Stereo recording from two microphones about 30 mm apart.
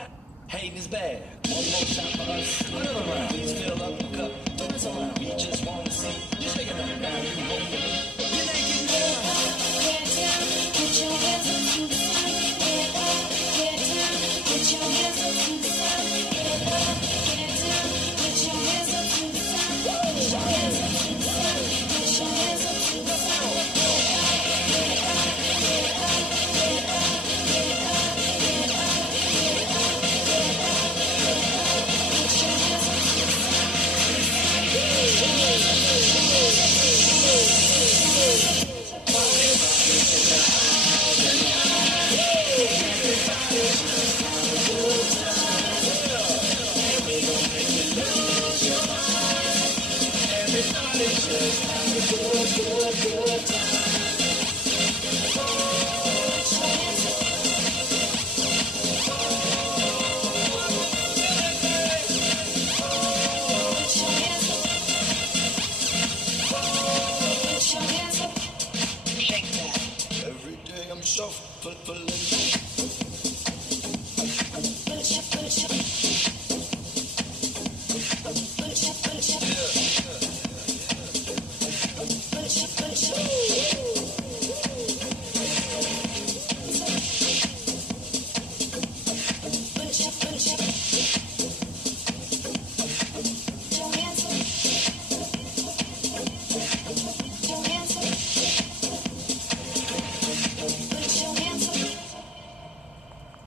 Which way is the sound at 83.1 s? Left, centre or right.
Centre.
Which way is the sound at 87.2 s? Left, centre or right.
Right.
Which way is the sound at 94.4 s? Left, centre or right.
Right.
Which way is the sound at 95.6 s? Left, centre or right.
Right.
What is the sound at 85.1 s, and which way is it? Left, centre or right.
Music, right.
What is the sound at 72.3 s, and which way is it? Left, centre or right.
Music, centre.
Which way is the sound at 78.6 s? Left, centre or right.
Centre.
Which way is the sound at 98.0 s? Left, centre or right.
Right.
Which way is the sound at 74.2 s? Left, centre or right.
Centre.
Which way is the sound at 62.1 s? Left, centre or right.
Centre.